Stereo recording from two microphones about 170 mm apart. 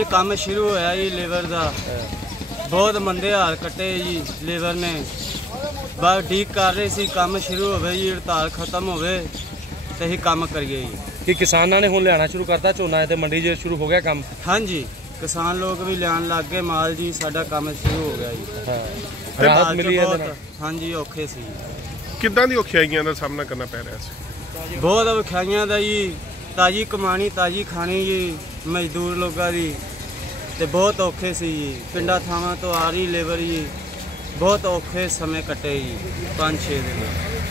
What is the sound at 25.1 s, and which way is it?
Speech, 5° right (ahead or behind).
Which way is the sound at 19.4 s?
80° right.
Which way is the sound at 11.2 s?
80° right.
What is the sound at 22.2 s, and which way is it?
Speech, 5° left (ahead or behind).